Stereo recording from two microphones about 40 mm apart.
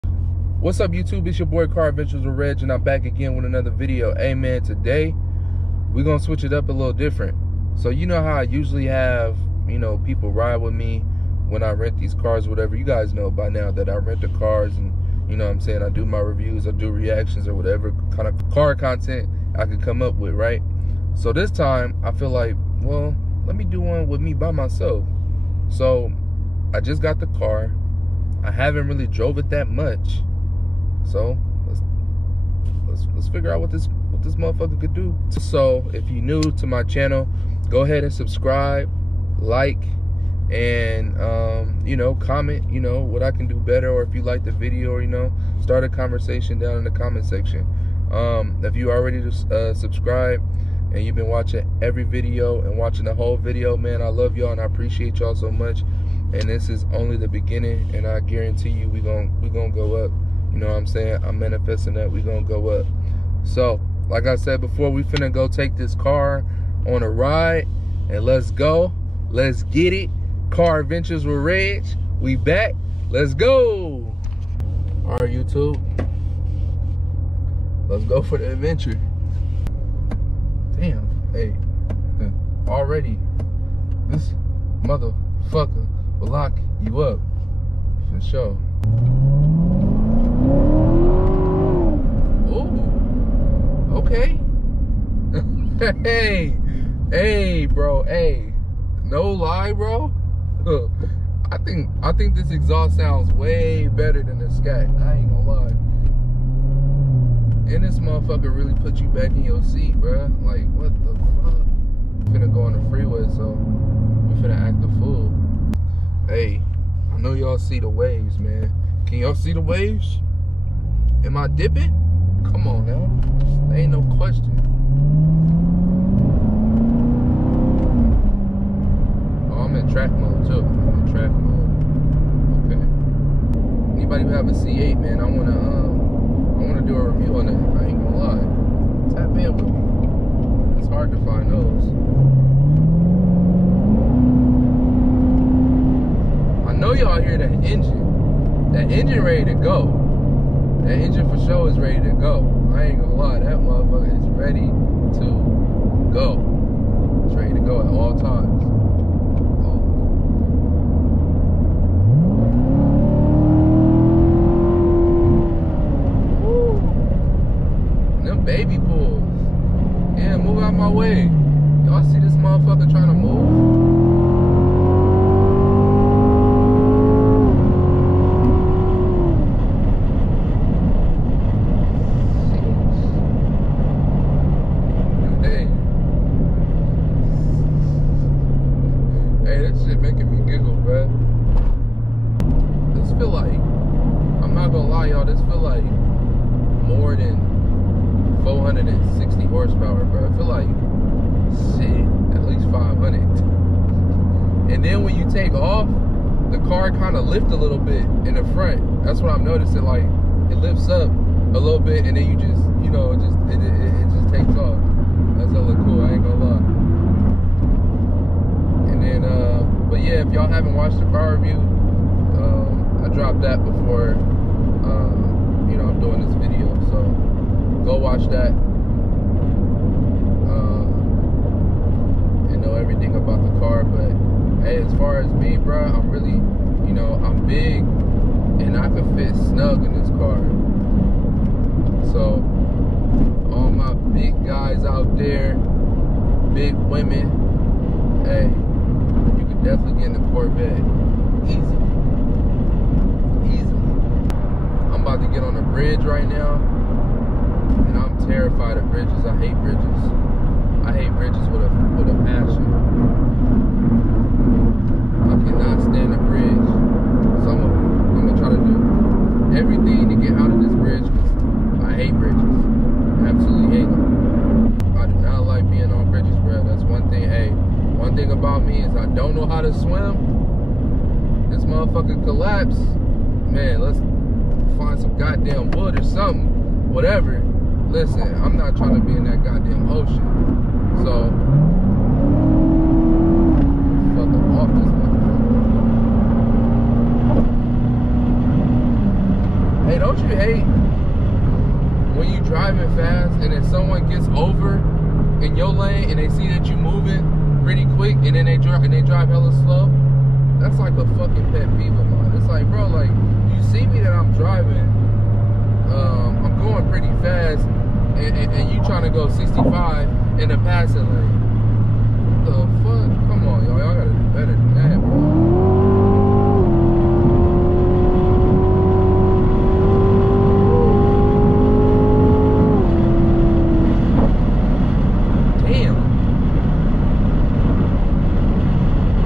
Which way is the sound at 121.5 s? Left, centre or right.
Centre.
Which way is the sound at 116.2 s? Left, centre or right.
Centre.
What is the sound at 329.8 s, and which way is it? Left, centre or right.
Vehicle, centre.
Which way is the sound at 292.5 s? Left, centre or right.
Centre.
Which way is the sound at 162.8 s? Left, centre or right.
Centre.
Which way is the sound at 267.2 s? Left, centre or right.
Centre.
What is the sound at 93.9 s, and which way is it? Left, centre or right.
Vehicle, centre.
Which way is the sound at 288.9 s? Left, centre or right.
Centre.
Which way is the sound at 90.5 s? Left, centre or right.
Centre.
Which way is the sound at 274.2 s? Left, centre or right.
Centre.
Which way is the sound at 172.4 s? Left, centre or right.
Centre.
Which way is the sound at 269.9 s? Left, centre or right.
Centre.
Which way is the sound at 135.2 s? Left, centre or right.
Centre.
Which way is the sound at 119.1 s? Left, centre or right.
Centre.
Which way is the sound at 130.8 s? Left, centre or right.
Centre.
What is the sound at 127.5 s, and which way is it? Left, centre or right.
Vehicle, centre.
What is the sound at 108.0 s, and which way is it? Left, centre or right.
Speech, centre.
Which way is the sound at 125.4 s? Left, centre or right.
Centre.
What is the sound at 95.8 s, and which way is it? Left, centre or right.
Speech, centre.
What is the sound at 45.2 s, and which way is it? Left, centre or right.
Speech, centre.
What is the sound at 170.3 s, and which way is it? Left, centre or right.
Vehicle, centre.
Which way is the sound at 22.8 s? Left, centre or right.
Centre.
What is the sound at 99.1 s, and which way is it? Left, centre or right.
Speech, centre.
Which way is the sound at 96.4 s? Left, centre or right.
Centre.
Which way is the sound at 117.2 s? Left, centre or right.
Centre.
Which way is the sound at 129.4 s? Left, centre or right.
Centre.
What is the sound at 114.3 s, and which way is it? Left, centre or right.
Vehicle, centre.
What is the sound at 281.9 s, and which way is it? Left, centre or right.
Speech, centre.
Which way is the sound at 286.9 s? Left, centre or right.
Centre.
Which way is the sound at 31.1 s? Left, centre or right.
Centre.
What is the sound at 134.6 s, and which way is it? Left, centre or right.
Speech, centre.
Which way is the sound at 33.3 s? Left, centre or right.
Centre.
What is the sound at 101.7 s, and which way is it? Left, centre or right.
Speech, centre.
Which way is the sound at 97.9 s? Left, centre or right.
Centre.